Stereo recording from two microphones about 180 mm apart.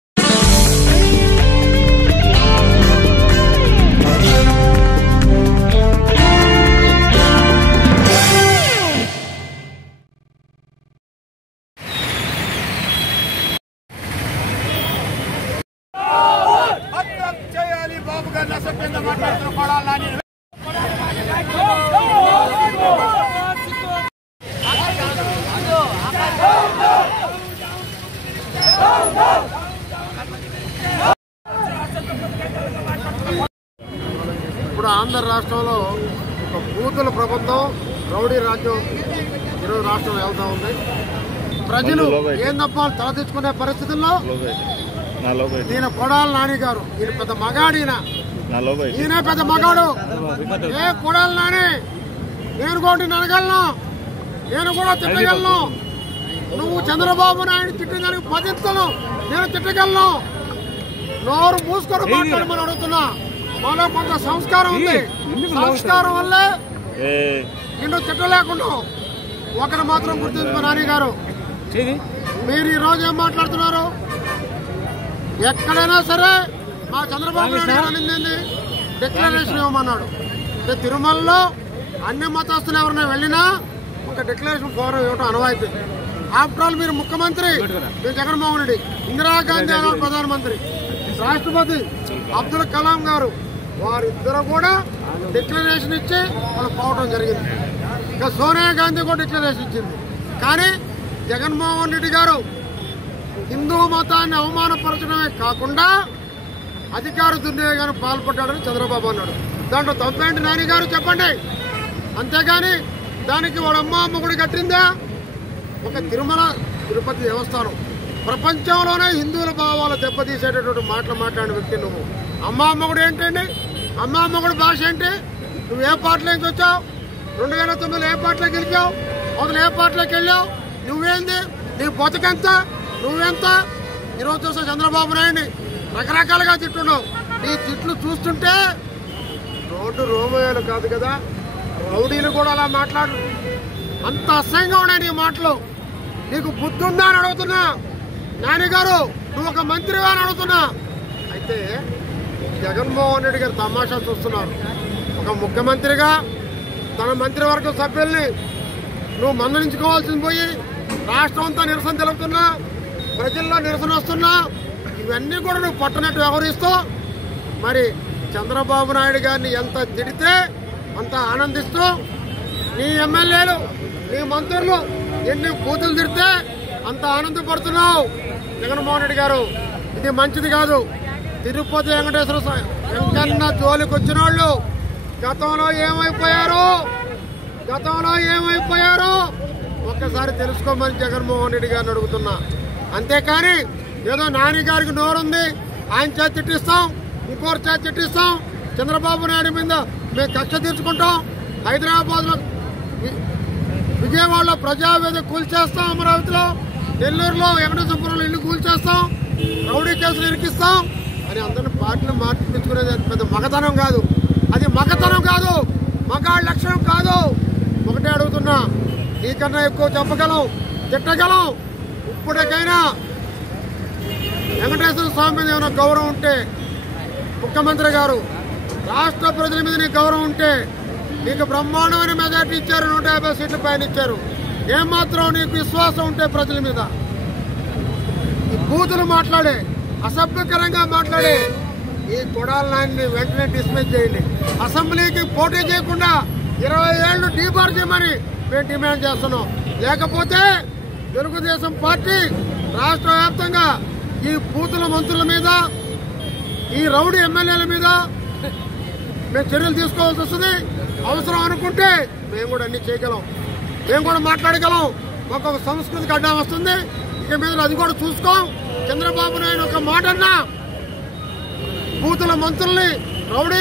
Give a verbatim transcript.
ఇప్పుడు ఆంధ్ర రాష్ట్రంలో ఒక బూతుల ప్రభుత్వం రౌడీ రాజ్యం ఈరోజు రాష్ట్రం వెళ్తా ఉంది. ప్రజలు ఏందప్ప తలదించుకునే పరిస్థితుల్లో ఈయన కొడాలి నాని గారు ఈయన పెద్ద మగాడిన ఈయన పెద్ద మగాడు. ఏ కొడాలి నాని నేను కూడా నడగలను, నేను కూడా తిట్టగలను. నువ్వు చంద్రబాబు నాయుడు తిట్టిందానికి పదింతలు నేను తిట్టగలను. నోరు మూసుకొని మాట్లాడమని అడుగుతున్నా. మాలో కొంత సంస్కారం ఉంది. సంస్కారం వల్లే నిన్ను తిట్టలేకుండా. ఒకరు మాత్రం గుర్తించుకో నాని గారు, మీరు ఈ రోజు ఏం మాట్లాడుతున్నారు? ఎక్కడైనా సరే మా చంద్రబాబు నాయుడు అనింది డిక్లరేషన్ ఇవ్వమన్నాడు. అంటే తిరుమలలో అన్ని మతస్థులు ఎవరైనా వెళ్ళినా ఒక డిక్లరేషన్ ఫారం ఇవ్వడం అనవాయితీ. ఆఫ్టర్ ఆల్ మీరు ముఖ్యమంత్రి, మీరు జగన్మోహన్ రెడ్డి, ఇందిరాగాంధీ గారు ప్రధానమంత్రి, రాష్ట్రపతి అబ్దుల్ కలాం గారు, వారిద్దరు కూడా డిక్లరేషన్ ఇచ్చి వాళ్ళు పోవడం జరిగింది. ఇంకా సోనియా గాంధీ కూడా డిక్లరేషన్ ఇచ్చింది. కానీ జగన్మోహన్ రెడ్డి గారు హిందూ మతాన్ని అవమానపరచడమే కాకుండా అధికార దుర్వినియోగానికి పాల్పడ్డాడని చంద్రబాబు అన్నాడు. దాంట్లో తప్పేంటి నాని గారు చెప్పండి. అంతేగాని దానికి వాడు అమ్మ అమ్మ గుడి కట్టిందా? ఒక తిరుమల తిరుపతి దేవస్థానం ప్రపంచంలోనే హిందువుల భావాలు దెబ్బతీసేటటువంటి మాటలు మాట్లాడిన వ్యక్తి నువ్వు. అమ్మ అమ్మ గుడి ఏంటండి? అమ్మ అమ్మ గుడి భాష ఏంటి? నువ్వు ఏ పార్టీలో నుంచి వచ్చావు? రెండు వేల తొమ్మిదిలో ఏ పార్టీలోకి గెలిచావు? అసలు ఏ పార్టీలోకి వెళ్ళావు? నువ్వేంది? నీ బతుకెంత? నువ్వెంత? ఈరోజు చూస్తే చంద్రబాబు నాయుడిని రకరకాలుగా తిట్టున్నావు. నీ తిట్లు చూస్తుంటే రోడ్డు రోమయ్యలు కాదు కదా, రౌడీలు కూడా అలా మాట్లాడు. అంత అసహ్యంగా ఉన్నాయి నీ మాటలు. నీకు బుద్ధి ఉందా అని అడుగుతున్నా. నాని గారు నువ్వు ఒక మంత్రిగా అని అడుగుతున్నా. అయితే జగన్మోహన్ రెడ్డి గారు తమాషా చూస్తున్నారు. ఒక ముఖ్యమంత్రిగా తన మంత్రివర్గ సభ్యుల్ని నువ్వు మందలించుకోవాల్సింది పోయి రాష్ట్రం అంతా నిరసన తెలుపుతున్నా, ప్రజల్లో నిరసన వస్తున్నా, ఇవన్నీ కూడా నువ్వు పట్టనట్టు వ్యవహరిస్తూ మరి చంద్రబాబు నాయుడు గారిని ఎంత తిడితే అంత ఆనందిస్తూ నీ ఎమ్మెల్యేలు నీ మంత్రులు ఎన్ని బూతులు తిడితే అంత ఆనందపడుతున్నావు. జగన్మోహన్ రెడ్డి గారు ఇది మంచిది కాదు. తిరుపతి వెంకటేశ్వర వెంకన్న జోలికి వచ్చిన వాళ్ళు గతంలో ఏమైపోయారు గతంలో ఏమైపోయారు ఒక్కసారి తెలుసుకోమని జగన్మోహన్ రెడ్డి గారిని అడుగుతున్నా. అంతేకాని ఏదో నాని గారికి నోరుంది, ఆయన చేతి తిట్టిస్తాం, ఇంకోరు చేతి తిట్టిస్తాం, చంద్రబాబు నాయుడు మీద మేము కక్ష తీర్చుకుంటాం, హైదరాబాద్ లో విజయవాడలో ప్రజావేదిక కూల్చేస్తాం, అమరావతిలో నెల్లూరులో వెంకటేశ్వరంలో ఇల్లు కూల్చేస్తాం, రౌడీ కేసులు ఇరికిస్తాం అని అందరిని పార్టీలు మార్పించుకునేది పెద్ద మగతనం కాదు. అది మగతనం కాదు, మగాళ్ళ లక్షణం కాదు. ఒకటే అడుగుతున్నా, నీకన్నా ఎక్కువ చెప్పగలం, తిట్టగలం. ఇప్పటికైనా వెంకటేశ్వర స్వామి మీద ఏమైనా గౌరవం ఉంటే, ముఖ్యమంత్రి గారు రాష్ట్ర ప్రజల మీద నీకు గౌరవం ఉంటే, నీకు బ్రహ్మాండమైన మెజార్టీ ఇచ్చారు, నూట యాభై సీట్లు పైన ఇచ్చారు. ఏమాత్రం నీకు విశ్వాసం ఉంటే ప్రజల మీద ఈ బూతులు మాట్లాడే, అసభ్యకరంగా మాట్లాడే ఈ కొడాలి నాయుడిని వెంటనే డిస్మిస్ చేయండి. అసెంబ్లీకి పోటీ చేయకుండా ఇరవై ఏళ్లు డీబార్ చేయమని మేము డిమాండ్ చేస్తున్నాం. లేకపోతే తెలుగుదేశం పార్టీ రాష్ట్ర వ్యాప్తంగా ఈ బూతుల మంత్రుల మీద, ఈ రౌడీ ఎమ్మెల్యేల మీద మేము చర్యలు తీసుకోవాల్సి వస్తుంది. అవసరం అనుకుంటే మేము కూడా అన్ని చేయగలం, మేము కూడా మాట్లాడగలం. ఒక్కొక్క సంస్కృతికి అడ్డం వస్తుంది. ఇక మీద అది కూడా చూసుకోం. చంద్రబాబు నాయుడు ఒక మాట అన్నా బూతుల మంత్రుల్ని రౌడీ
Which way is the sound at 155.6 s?
5° right (ahead or behind).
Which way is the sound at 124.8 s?
Centre (ahead or behind).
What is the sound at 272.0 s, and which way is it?
Speech, 5° left (ahead or behind).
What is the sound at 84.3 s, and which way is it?
Speech, 5° right (ahead or behind).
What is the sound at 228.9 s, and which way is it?
Speech, centre (ahead or behind).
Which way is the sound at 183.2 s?
Centre (ahead or behind).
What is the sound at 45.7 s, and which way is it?
Speech, centre (ahead or behind).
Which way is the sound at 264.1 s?
Centre (ahead or behind).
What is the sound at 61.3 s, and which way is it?
Speech, centre (ahead or behind).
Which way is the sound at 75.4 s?
5° left (ahead or behind).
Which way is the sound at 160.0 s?
Centre (ahead or behind).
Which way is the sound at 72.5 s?
5° left (ahead or behind).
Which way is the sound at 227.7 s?
Centre (ahead or behind).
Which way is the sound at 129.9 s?
5° left (ahead or behind).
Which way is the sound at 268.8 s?
Centre (ahead or behind).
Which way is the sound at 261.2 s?
Centre (ahead or behind).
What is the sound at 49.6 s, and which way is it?
Speech, centre (ahead or behind).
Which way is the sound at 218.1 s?
10° left (ahead or behind).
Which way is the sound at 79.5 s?
Centre (ahead or behind).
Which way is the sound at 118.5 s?
Centre (ahead or behind).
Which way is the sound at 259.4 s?
5° left (ahead or behind).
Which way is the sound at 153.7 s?
25° left (ahead or behind).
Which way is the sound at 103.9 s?
30° left (ahead or behind).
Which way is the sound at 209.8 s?
Centre (ahead or behind).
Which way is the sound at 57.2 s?
5° left (ahead or behind).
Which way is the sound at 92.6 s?
Centre (ahead or behind).